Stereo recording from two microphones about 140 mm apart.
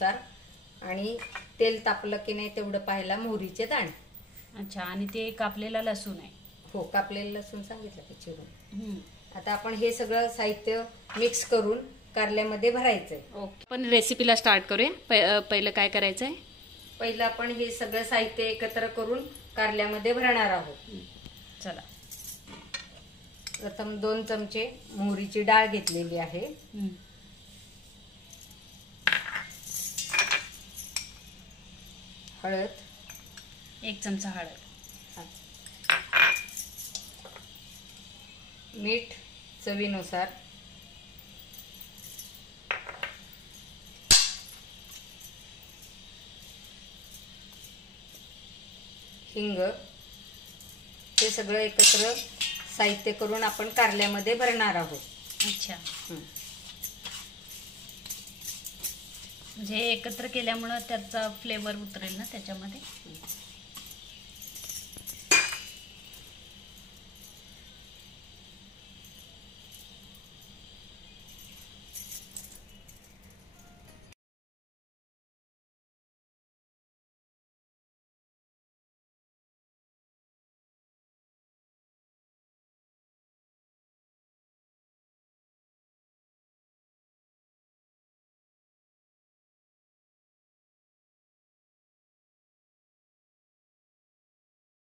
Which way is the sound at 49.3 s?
20° left (ahead or behind).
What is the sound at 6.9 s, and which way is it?
A woman's voice, 65° left (ahead or behind).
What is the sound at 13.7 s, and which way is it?
A woman's voice, 20° right (ahead or behind).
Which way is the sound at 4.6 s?
Centre (ahead or behind).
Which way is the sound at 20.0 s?
10° left (ahead or behind).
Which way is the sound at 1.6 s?
50° left (ahead or behind).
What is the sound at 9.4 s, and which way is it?
A woman's voice, 45° left (ahead or behind).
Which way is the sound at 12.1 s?
45° left (ahead or behind).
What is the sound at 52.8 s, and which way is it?
Speech, 20° left (ahead or behind).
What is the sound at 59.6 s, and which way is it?
Speech, centre (ahead or behind).